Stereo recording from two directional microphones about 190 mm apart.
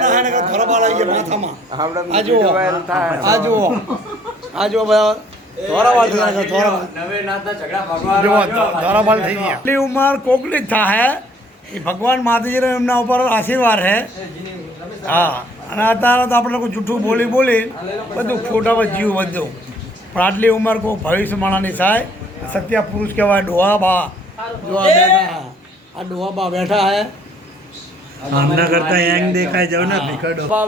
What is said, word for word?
ધોરાબાળ આવી ગયા માથામાં. આ જુઓ આ જુઓ આ જુઓ બધા ધોરાબાળ થઈ ગયા. ધોરાબાળ થઈ ગયા. એટલી ઉંમર કોકની જ થાય એ ભગવાન માતાજીનો એમના ઉપર આશીર્વાદ છે. હા અને અત્યારે તો આપણે લોકો જૂઠું બોલી બોલી બધું ખોટામાં જીવ વધ્યો. પણ આટલી ઉંમર કોઈ ભવિષ્ય માણાની થાય. સત્યા પુરુષ કહેવાય. ડોહા બા જોવા બેઠા આ ડોહા બા બેઠા હે. આમના કરતા યંગ દેખાય જાવ ને ભીખડો.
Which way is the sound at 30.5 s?
10° right (ahead or behind).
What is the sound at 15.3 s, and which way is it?
A man's voice, 10° left (ahead or behind).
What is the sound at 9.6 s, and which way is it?
A man's voice, 10° left (ahead or behind).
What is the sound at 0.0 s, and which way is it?
A man's voice, 40° right (ahead or behind).